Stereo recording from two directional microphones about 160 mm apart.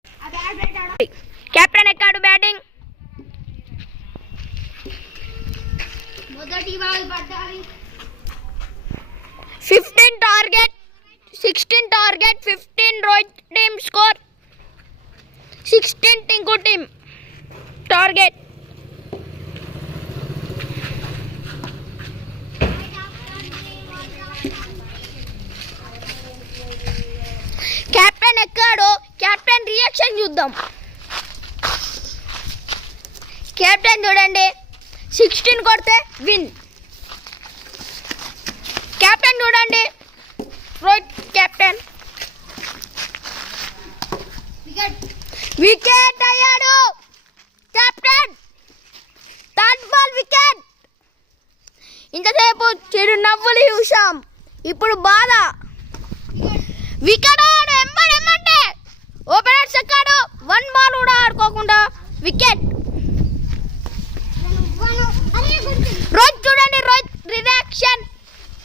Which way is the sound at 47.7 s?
15° left (ahead or behind).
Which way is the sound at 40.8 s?
5° left (ahead or behind).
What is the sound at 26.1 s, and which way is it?
Boat, 85° left.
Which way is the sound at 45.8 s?
20° left (ahead or behind).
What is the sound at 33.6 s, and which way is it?
A woman's voice, 5° left (ahead or behind).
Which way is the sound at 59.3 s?
Centre (ahead or behind).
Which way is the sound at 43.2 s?
5° left (ahead or behind).